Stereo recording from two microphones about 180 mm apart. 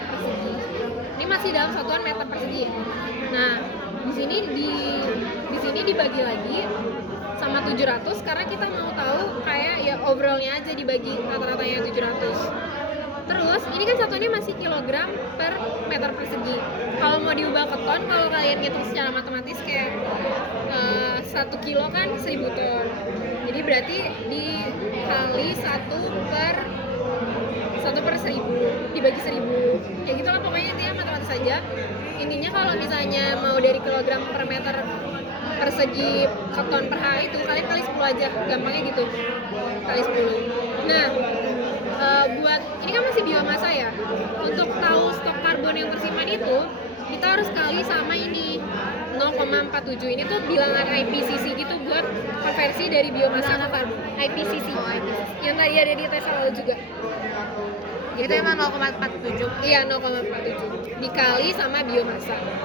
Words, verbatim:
persegi. Ini masih dalam satuan meter persegi. Nah, di sini di di sini dibagi lagi sama tujuh ratus karena kita mau tahu kayak ya overallnya aja dibagi rata-ratanya tujuh ratus. Terus ini kan satuannya masih kilogram per meter persegi. Kalau mau diubah ke ton, kalau kalian ngitung secara matematis kayak uh, satu kilo kan seribu ton. Jadi berarti dikali satu per satu per seribu dibagi seribu. Ya gitulah pokoknya intinya matematis aja. Intinya kalau misalnya mau dari kilogram per meter persegi ke ton per H itu kalian kali sepuluh aja, gampangnya gitu. Kali sepuluh. Nah, Uh, buat ini kan masih biomasa ya. Untuk tahu stok karbon yang tersimpan itu kita harus kali sama ini nol koma empat tujuh. Ini tuh bilangan I P C C gitu buat konversi dari biomasa ke karbon. I P C C. Oh, I P C C. Yang tadi ada di tes awal juga. Gitu. Itu emang nol koma empat tujuh. Iya, nol koma empat tujuh dikali sama biomasa.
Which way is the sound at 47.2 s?
65° left (ahead or behind).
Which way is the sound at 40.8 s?
65° left (ahead or behind).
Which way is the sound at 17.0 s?
75° left (ahead or behind).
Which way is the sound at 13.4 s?
70° left (ahead or behind).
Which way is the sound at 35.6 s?
65° left (ahead or behind).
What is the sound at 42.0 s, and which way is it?
Chatter, 70° left (ahead or behind).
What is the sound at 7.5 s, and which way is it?
A woman's voice, 75° left (ahead or behind).